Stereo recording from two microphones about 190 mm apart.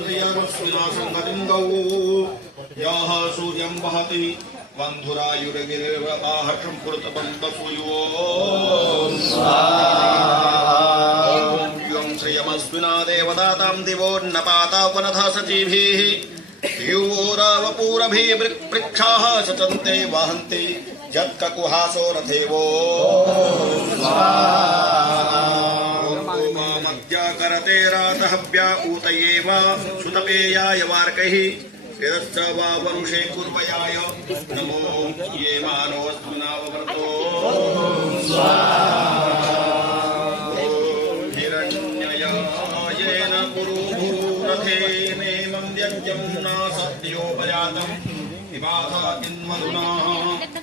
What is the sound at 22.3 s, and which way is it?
Male singing, 20° right (ahead or behind).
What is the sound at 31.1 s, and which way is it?
A man's voice, 75° right (ahead or behind).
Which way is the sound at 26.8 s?
50° right (ahead or behind).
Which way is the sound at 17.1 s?
25° right (ahead or behind).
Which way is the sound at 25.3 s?
35° right (ahead or behind).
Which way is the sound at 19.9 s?
Centre (ahead or behind).